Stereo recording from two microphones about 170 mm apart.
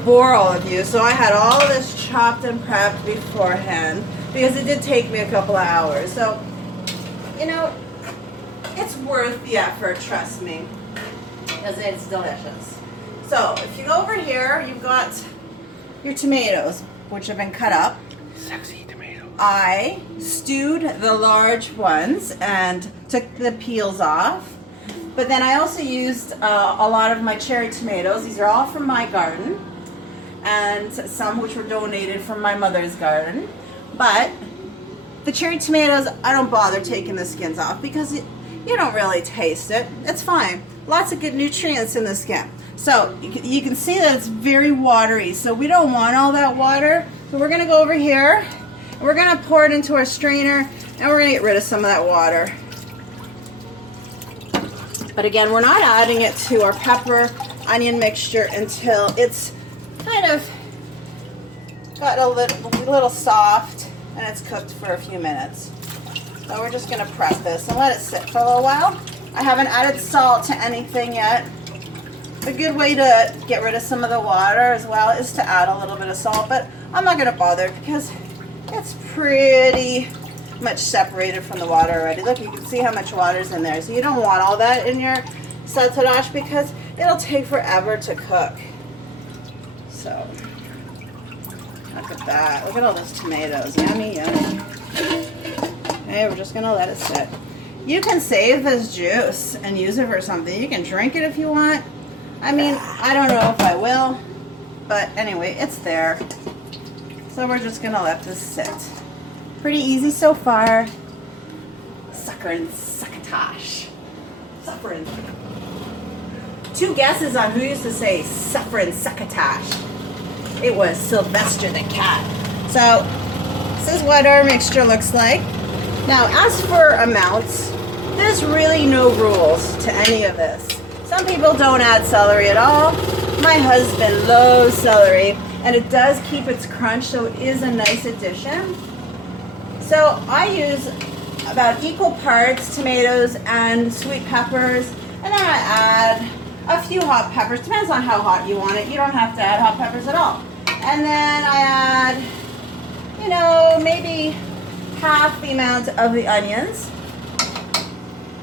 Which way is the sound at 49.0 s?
60° left (ahead or behind).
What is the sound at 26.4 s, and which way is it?
Speech, 20° left (ahead or behind).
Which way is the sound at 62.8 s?
20° left (ahead or behind).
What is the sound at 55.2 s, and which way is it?
Speech, 30° left (ahead or behind).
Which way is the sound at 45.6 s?
50° left (ahead or behind).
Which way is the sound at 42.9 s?
35° left (ahead or behind).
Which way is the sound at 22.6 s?
5° left (ahead or behind).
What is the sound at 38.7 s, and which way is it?
A woman's voice, 10° left (ahead or behind).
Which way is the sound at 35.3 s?
10° left (ahead or behind).